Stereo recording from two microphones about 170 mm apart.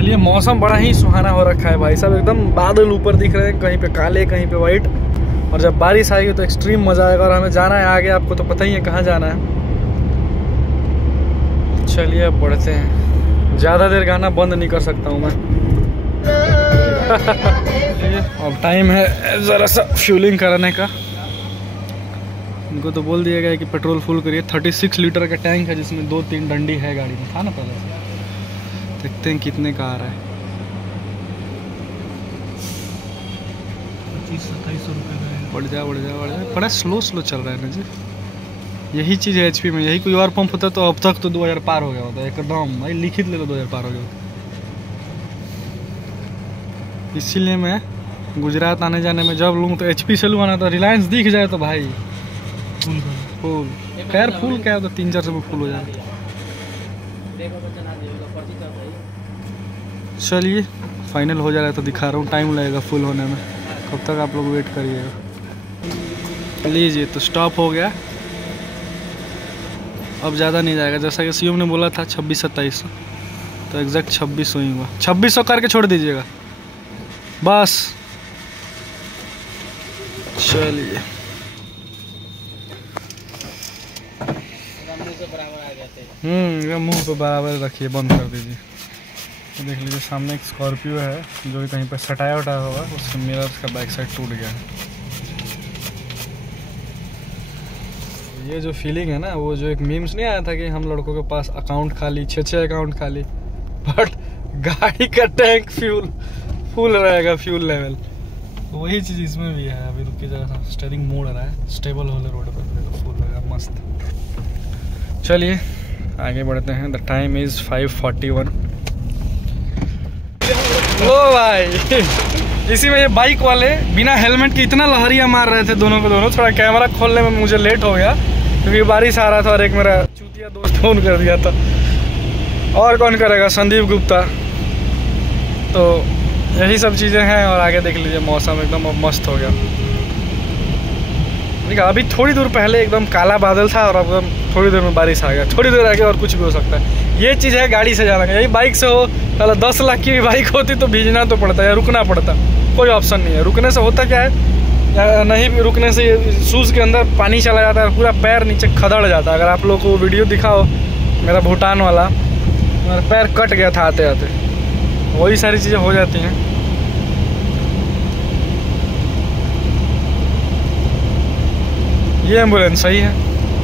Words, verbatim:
चलिए, मौसम बड़ा ही सुहाना हो रखा है भाई साहब, एकदम बादल ऊपर दिख रहे हैं, कहीं पे काले कहीं पे वाइट। और जब बारिश आएगी तो एक्सट्रीम मजा आएगा। और हमें जाना है आगे, आपको तो पता ही है कहाँ जाना है। चलिए अब बढ़ते हैं, ज़्यादा देर गाना बंद नहीं कर सकता हूँ मैं। अब टाइम है ज़रा सा फ्यूलिंग कराने का। इनको तो बोल दिया गया है कि पेट्रोल फुल करिए। छत्तीस लीटर का टैंक है जिसमें दो तीन डंडी है गाड़ी में, था ना पहले से। देखते हैं कितने का आ रहा है। पच्चीस सत्ताईस सौ रुपये का। बढ़ जा बढ़ जा बढ़ जा बड़ा स्लो स्लो चल रहा है ना जी। यही चीज़ है एचपी में। यही कोई और पंप होता तो अब तक तो दो हज़ार पार हो गया होता एकदम। भाई लिखित ले लो, दो हज़ार पार हो गया होता। इसीलिए मैं गुजरात आने जाने में जब लूँ तो एचपी से लूँ ना, तो रिलायंस दिख जाए तो भाई फुल फुल खैर फुल क्या है तो तीन चार सौ में फुल हो जाए। चलिए फाइनल हो जा रहा है तो दिखा रहा हूँ, टाइम लगेगा फुल होने में, कब तक आप लोग वेट करिएगा। लीजिए तो स्टॉप हो गया। अब ज़्यादा नहीं जाएगा, जैसा कि सीएम ने बोला था छब्बीस सत्ताईस सौ, तो एग्जैक्ट छब्बीस सौ ही हुआ। छब्बीस सौ करके छोड़ दीजिएगा बस। चलिए हम्म मुँह पे बराबर रखिए, बंद कर दीजिए। तो देख लीजिए सामने एक स्कॉर्पियो है जो कि कहीं पर सटाया उठाया होगा, उसके मिरर्स का बैक साइड टूट गया है। ये जो फीलिंग है ना, वो जो एक मीम्स नहीं आया था कि हम लड़कों के पास अकाउंट खाली, छः छः अकाउंट खाली, बट गाड़ी का टैंक फ्यूल फुल रहेगा, फ्यूल लेवल। तो वही चीज़ इसमें भी है। अभी रुकी जरा, स्टीयरिंग मोड़ रहा है, स्टेबल होले रोड पर फुल रहेगा मस्त। चलिए आगे बढ़ते हैं। The time is five forty one. लो भाई, इसी में ये बाइक वाले बिना हेलमेट के इतना लहरिया मार रहे थे दोनों को दोनों। थोड़ा कैमरा खोलने में मुझे लेट हो गया क्योंकि बारिश आ रहा था और एक मेरा चूतिया दोस्त फोन कर दिया था। और कौन करेगा, संदीप गुप्ता। तो यही सब चीज़ें हैं। और आगे देख लीजिए मौसम एकदम मस्त हो गया। देखा अभी थोड़ी दूर पहले एकदम काला बादल था और अब थोड़ी देर में बारिश आ गया। थोड़ी देर आगे और कुछ भी हो सकता है। ये चीज़ है गाड़ी से जाना का। यही बाइक से हो, साला दस लाख की बाइक होती तो भीजना तो पड़ता है, रुकना पड़ता, कोई ऑप्शन नहीं है। रुकने से होता क्या है, नहीं रुकने से शूज़ के अंदर पानी चला जाता है, पूरा पैर नीचे खदड़ जाता है। अगर आप लोग को वीडियो दिखाओ मेरा भूटान वाला, मेरा पैर कट गया था आते आते। वही सारी चीज़ें हो जाती हैं। ये एम्बुलेंस सही है।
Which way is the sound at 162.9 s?
25° left (ahead or behind).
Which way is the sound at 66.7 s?
10° left (ahead or behind).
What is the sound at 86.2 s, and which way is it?
Speech, 5° left (ahead or behind).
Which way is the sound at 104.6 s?
Centre (ahead or behind).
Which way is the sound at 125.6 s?
Centre (ahead or behind).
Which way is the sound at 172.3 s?
5° left (ahead or behind).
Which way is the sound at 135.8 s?
15° left (ahead or behind).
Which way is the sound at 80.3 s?
15° left (ahead or behind).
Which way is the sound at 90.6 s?
10° left (ahead or behind).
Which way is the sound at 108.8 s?
25° left (ahead or behind).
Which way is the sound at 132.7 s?
10° left (ahead or behind).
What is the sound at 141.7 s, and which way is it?
Speech, 5° left (ahead or behind).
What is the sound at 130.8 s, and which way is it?
Speech, 10° right (ahead or behind).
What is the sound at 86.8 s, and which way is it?
Speech, 15° left (ahead or behind).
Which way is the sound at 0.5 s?
Centre (ahead or behind).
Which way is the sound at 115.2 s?
5° left (ahead or behind).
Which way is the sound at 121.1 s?
Centre (ahead or behind).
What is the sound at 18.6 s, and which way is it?
A man's voice, 15° right (ahead or behind).